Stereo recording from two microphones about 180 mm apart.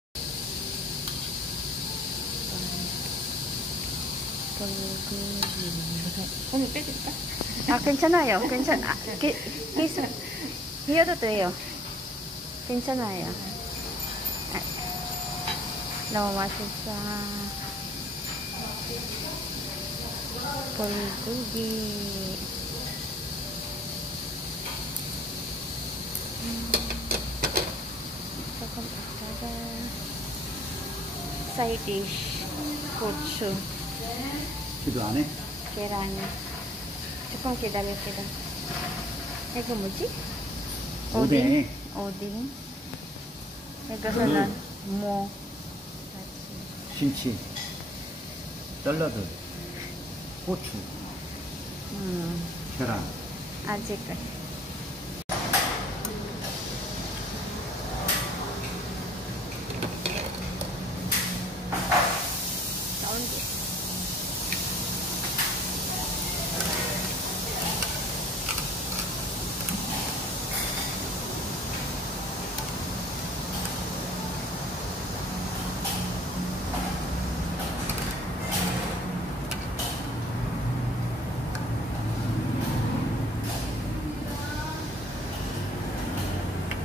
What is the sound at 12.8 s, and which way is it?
Speech, 15° right (ahead or behind).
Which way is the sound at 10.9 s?
25° right (ahead or behind).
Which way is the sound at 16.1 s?
20° right (ahead or behind).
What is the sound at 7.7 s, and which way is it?
Speech, 15° right (ahead or behind).